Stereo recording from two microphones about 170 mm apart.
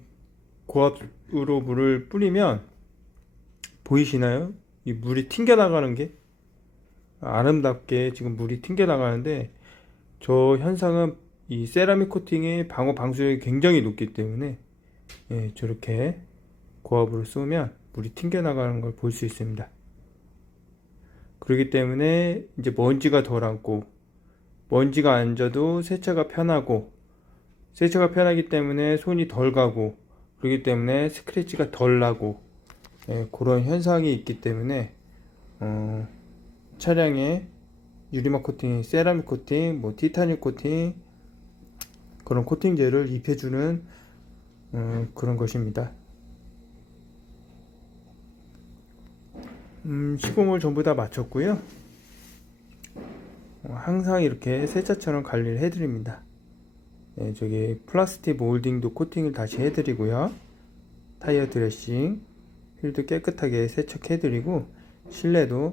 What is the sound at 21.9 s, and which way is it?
Speech, 15° left (ahead or behind).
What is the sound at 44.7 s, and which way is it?
Speech, 20° left (ahead or behind).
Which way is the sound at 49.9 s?
5° left (ahead or behind).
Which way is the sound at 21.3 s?
15° left (ahead or behind).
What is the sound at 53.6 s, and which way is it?
Speech, 15° left (ahead or behind).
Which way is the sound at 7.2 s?
20° left (ahead or behind).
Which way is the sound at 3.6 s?
15° left (ahead or behind).